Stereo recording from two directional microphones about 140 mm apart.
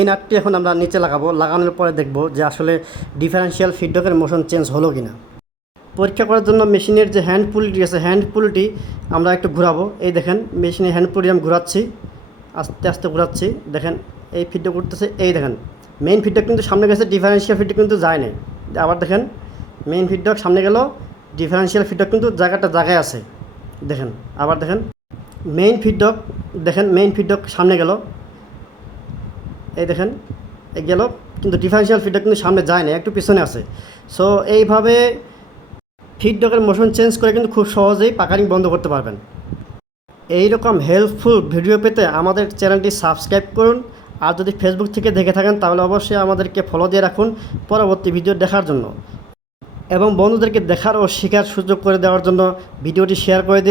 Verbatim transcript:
এই নাটটি এখন আমরা নিচে লাগাবো, লাগানোর পরে দেখব যে আসলে ডিফারেন্সিয়াল ফিডব্যাকের মোশন চেঞ্জ হলো কিনা। পরীক্ষা করার জন্য মেশিনের যে হ্যান্ড পুলিটি আছে, হ্যান্ড পুলিটি আমরা একটু ঘোরাবো। এই দেখেন মেশিনের হ্যান্ড পুলিটি আমি ঘোরাচ্ছি, আস্তে আস্তে ঘোরাচ্ছি, দেখেন এই ফিডব্যাক করতেছে। এই দেখেন মেইন ফিডব্যাক কিন্তু সামনে গেছে, ডিফারেন্সিয়াল ফিডব্যাক কিন্তু যায় নাই। আবার দেখেন মেইন ফিডব্যাক সামনে গেল, ডিফারেন্সিয়াল ফিডব্যাক কিন্তু জায়গাটা জায়গায় আছে। দেখেন আবার দেখেন মেইন ফিডব্যাক, দেখেন মেইন ফিডব্যাক সামনে গেল, এই দেখেন এই গেল, কিন্তু ডিফারেন্সিয়াল ফিডব্যাক কিন্তু সামনে যায় না, একটু পিছনে আছে। সো এইভাবে ফিডব্যাকের মোশন চেঞ্জ করে কিন্তু খুব সহজেই পাকারিং বন্ধ করতে পারবেন। এইরকম হেল্পফুল ভিডিও পেতে আমাদের চ্যানেলটি সাবস্ক্রাইব করুন। আর যদি ফেসবুক থেকে দেখে থাকেন তাহলে অবশ্যই আমাদেরকে ফলো দিয়ে রাখুন পরবর্তী ভিডিও দেখার জন্য, এবং বন্ধুদেরকে দেখার ও শেখার সুযোগ করে দেওয়ার জন্য ভিডিওটি শেয়ার করে দিন।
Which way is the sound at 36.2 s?
40° right (ahead or behind).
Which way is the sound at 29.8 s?
30° right (ahead or behind).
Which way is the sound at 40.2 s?
30° right (ahead or behind).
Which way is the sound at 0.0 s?
40° right (ahead or behind).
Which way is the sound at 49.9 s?
35° right (ahead or behind).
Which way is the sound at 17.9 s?
30° right (ahead or behind).